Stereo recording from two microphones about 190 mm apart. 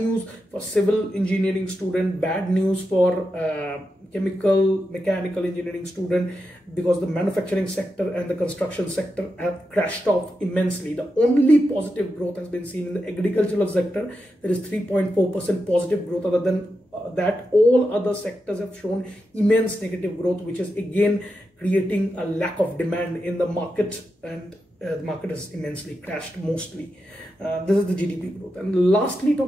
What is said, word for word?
news for civil engineering student, bad news for uh, chemical, mechanical engineering student, because the manufacturing sector and the construction sector have crashed off immensely. The only positive growth has been seen in the agricultural sector. There is three point four percent positive growth. Other than uh, that, all other sectors have shown immense negative growth, which is again creating a lack of demand in the market, and uh, the market is immensely crashed mostly. Uh, this is the G D P growth. And lastly, talk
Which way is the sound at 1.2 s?
5° left (ahead or behind).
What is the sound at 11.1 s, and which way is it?
Speech, 10° left (ahead or behind).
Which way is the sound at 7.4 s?
5° left (ahead or behind).